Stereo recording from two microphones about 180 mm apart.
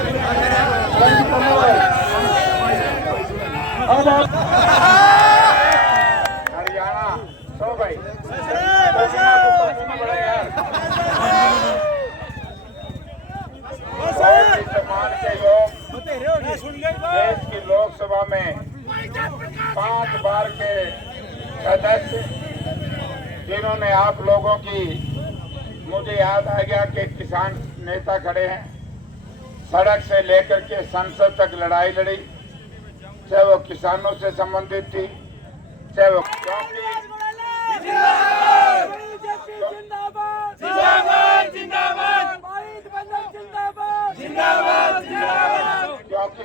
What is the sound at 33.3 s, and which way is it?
A man's voice, 30° right (ahead or behind).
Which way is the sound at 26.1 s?
25° right (ahead or behind).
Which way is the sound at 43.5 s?
15° right (ahead or behind).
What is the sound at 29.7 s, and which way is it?
A man's voice, 25° right (ahead or behind).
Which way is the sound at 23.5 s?
25° right (ahead or behind).